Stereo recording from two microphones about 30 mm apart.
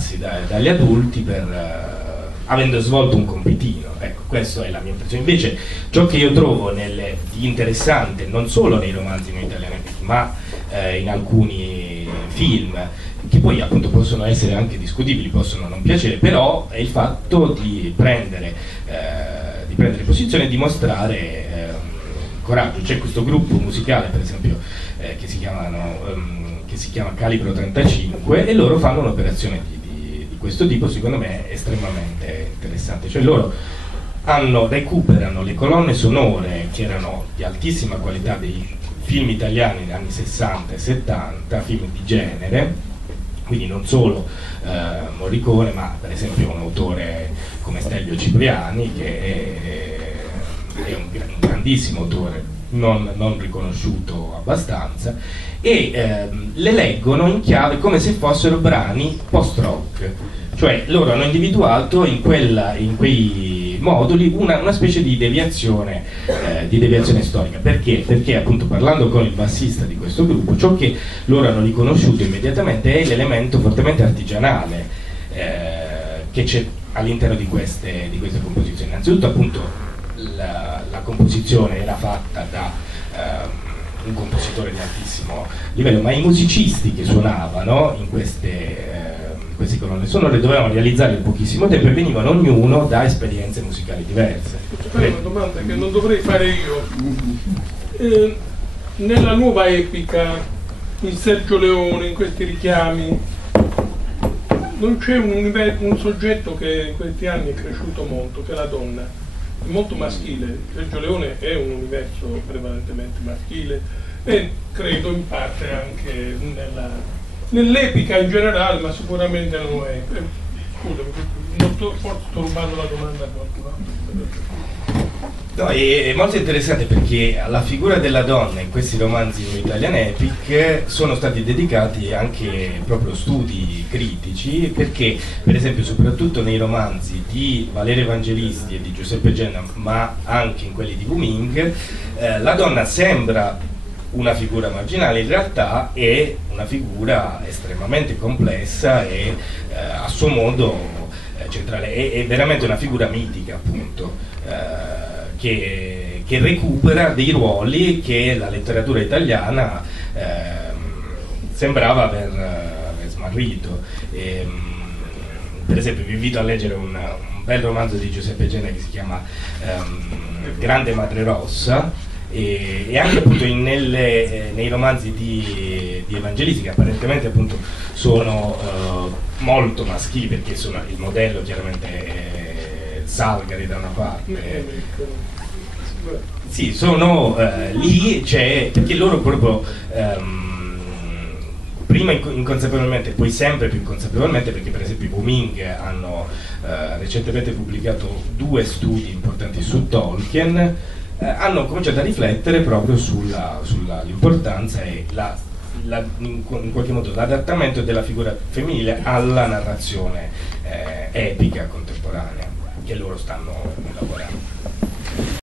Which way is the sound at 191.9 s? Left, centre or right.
Centre.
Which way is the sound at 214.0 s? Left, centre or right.
Right.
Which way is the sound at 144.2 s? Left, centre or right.
Centre.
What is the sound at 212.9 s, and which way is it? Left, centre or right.
Speech, centre.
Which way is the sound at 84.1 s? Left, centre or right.
Centre.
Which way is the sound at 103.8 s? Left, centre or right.
Right.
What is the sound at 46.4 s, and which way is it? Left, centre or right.
A man's voice, centre.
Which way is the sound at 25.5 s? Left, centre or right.
Centre.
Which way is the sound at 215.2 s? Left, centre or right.
Right.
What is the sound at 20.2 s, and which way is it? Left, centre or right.
A man's voice, centre.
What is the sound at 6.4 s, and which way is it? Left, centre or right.
A man's voice, centre.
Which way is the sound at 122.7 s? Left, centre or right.
Centre.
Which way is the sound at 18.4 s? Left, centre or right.
Centre.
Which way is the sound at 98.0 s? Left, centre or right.
Centre.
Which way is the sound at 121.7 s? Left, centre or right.
Centre.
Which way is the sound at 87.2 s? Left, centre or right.
Centre.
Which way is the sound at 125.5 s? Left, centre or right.
Centre.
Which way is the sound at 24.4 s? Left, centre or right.
Centre.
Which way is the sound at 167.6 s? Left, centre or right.
Centre.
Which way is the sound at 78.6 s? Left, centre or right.
Right.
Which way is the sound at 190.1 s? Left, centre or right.
Centre.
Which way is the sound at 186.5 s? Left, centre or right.
Centre.